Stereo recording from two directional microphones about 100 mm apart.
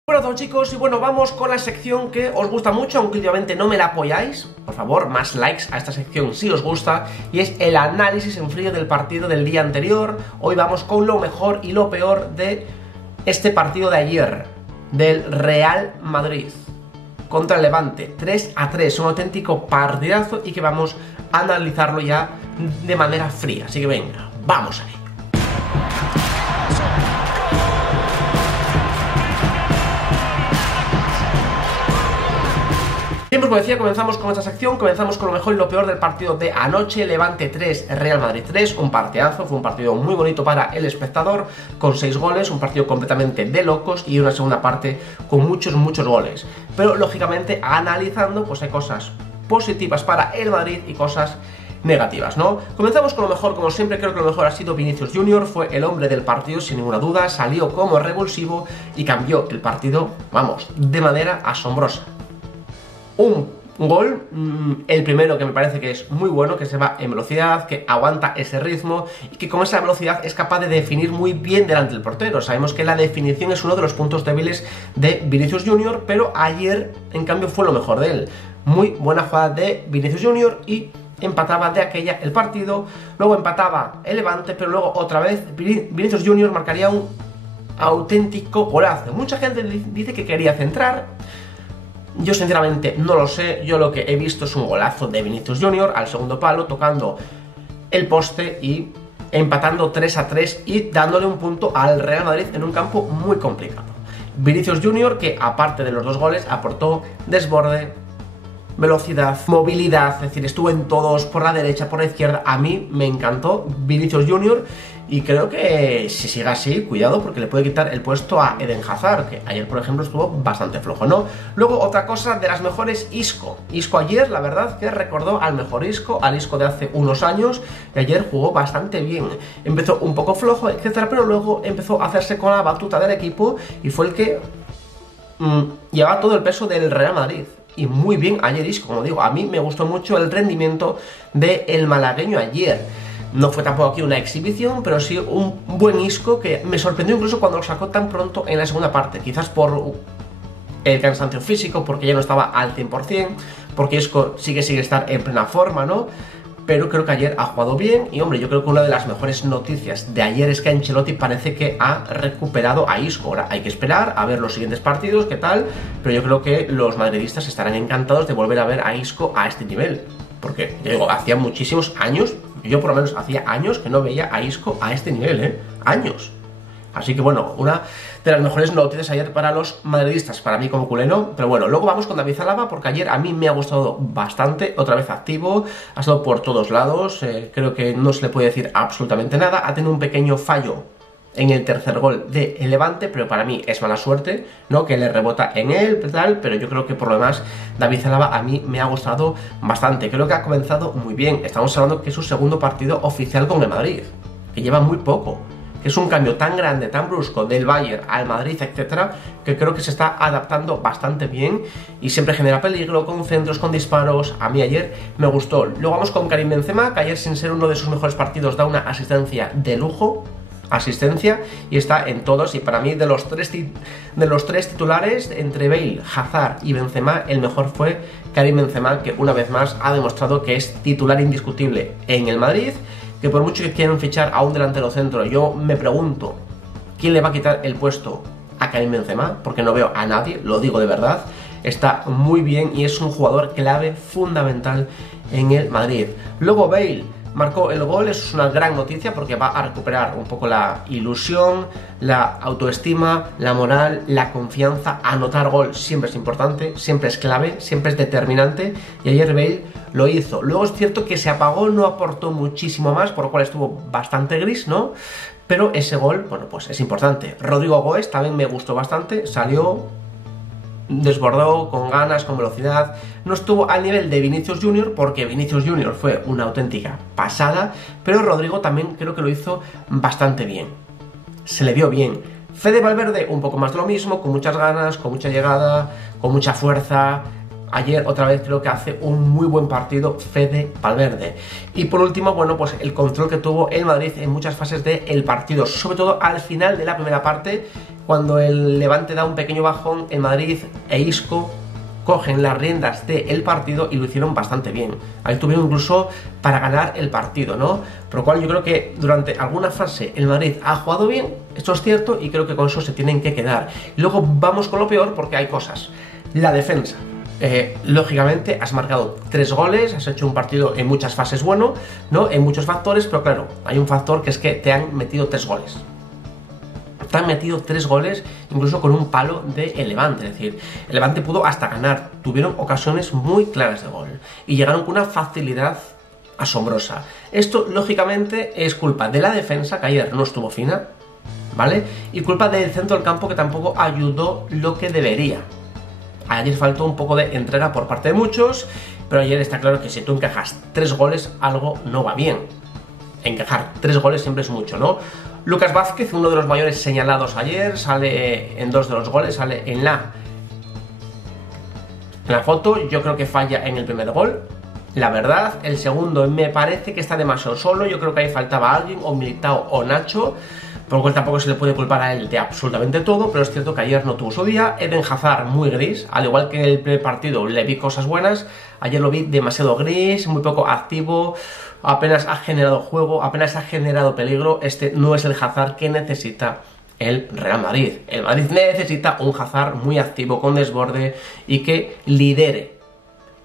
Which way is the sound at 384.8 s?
15° right (ahead or behind).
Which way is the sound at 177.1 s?
15° right (ahead or behind).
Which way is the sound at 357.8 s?
10° right (ahead or behind).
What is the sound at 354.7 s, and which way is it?
Speech, 15° right (ahead or behind).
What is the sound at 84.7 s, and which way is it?
Speech, 15° right (ahead or behind).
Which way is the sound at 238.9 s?
15° right (ahead or behind).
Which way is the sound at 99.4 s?
10° left (ahead or behind).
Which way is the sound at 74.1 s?
5° left (ahead or behind).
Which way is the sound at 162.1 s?
Centre (ahead or behind).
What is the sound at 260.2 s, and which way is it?
Speech, 20° right (ahead or behind).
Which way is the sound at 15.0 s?
15° right (ahead or behind).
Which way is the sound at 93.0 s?
10° right (ahead or behind).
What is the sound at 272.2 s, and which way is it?
Speech, 15° right (ahead or behind).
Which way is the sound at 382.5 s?
15° right (ahead or behind).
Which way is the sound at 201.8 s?
15° right (ahead or behind).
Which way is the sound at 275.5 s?
15° right (ahead or behind).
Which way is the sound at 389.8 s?
10° right (ahead or behind).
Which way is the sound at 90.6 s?
5° left (ahead or behind).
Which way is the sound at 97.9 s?
10° right (ahead or behind).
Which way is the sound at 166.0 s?
15° right (ahead or behind).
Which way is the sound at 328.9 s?
5° right (ahead or behind).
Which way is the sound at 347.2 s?
10° right (ahead or behind).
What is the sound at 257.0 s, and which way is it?
Speech, 5° right (ahead or behind).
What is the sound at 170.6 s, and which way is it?
Speech, 10° right (ahead or behind).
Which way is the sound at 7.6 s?
Centre (ahead or behind).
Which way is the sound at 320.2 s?
10° right (ahead or behind).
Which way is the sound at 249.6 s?
15° right (ahead or behind).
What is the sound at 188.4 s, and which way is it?
Speech, 15° right (ahead or behind).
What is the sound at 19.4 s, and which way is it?
Speech, 5° left (ahead or behind).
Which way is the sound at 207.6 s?
10° right (ahead or behind).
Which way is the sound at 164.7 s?
10° left (ahead or behind).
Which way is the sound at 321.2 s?
Centre (ahead or behind).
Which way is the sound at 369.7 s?
10° right (ahead or behind).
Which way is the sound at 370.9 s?
15° right (ahead or behind).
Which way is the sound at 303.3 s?
15° right (ahead or behind).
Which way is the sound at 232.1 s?
15° right (ahead or behind).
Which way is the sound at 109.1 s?
5° left (ahead or behind).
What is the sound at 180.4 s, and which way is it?
Speech, 10° right (ahead or behind).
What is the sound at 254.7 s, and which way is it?
Speech, 10° left (ahead or behind).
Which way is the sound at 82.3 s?
15° right (ahead or behind).